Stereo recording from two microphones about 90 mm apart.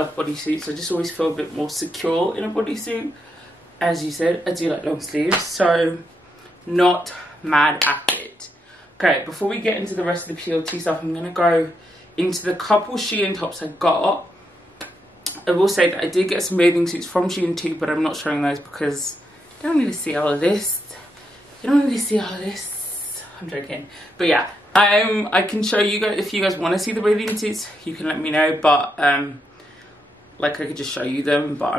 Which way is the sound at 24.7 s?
15° left (ahead or behind).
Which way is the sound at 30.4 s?
10° left (ahead or behind).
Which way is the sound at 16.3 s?
5° left (ahead or behind).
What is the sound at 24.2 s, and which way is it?
Speech, centre (ahead or behind).